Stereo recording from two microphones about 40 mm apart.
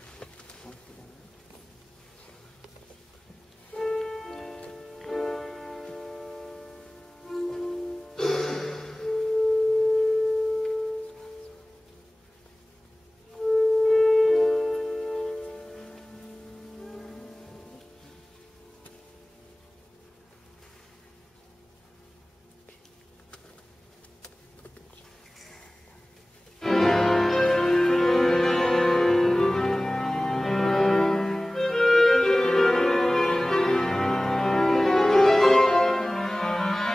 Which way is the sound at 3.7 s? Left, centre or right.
Centre.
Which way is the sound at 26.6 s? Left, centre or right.
Centre.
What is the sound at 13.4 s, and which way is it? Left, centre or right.
Music, centre.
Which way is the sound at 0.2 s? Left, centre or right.
Left.